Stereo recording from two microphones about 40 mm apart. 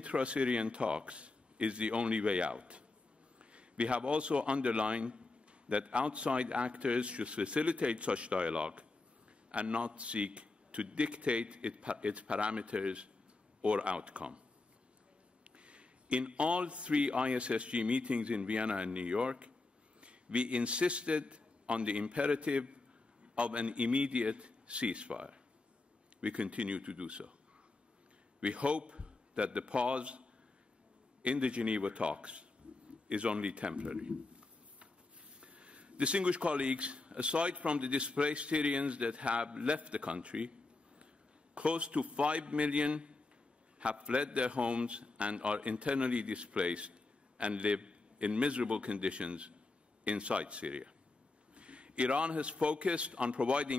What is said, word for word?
intra-Syrian talks is the only way out. We have also underlined that outside actors should facilitate such dialogue and not seek to dictate it, its parameters or outcome. In all three I S S G meetings in Vienna and New York, we insisted on the imperative of an immediate ceasefire. We continue to do so. We hope that the pause in the Geneva talks is only temporary. Distinguished colleagues, aside from the displaced Syrians that have left the country, close to five million have fled their homes and are internally displaced and live in miserable conditions inside Syria. Iran has focused on providing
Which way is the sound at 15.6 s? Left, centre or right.
Right.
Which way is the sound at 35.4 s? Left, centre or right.
Right.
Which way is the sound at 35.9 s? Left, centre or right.
Right.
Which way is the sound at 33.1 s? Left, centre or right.
Right.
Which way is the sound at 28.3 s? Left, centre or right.
Right.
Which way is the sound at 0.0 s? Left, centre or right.
Right.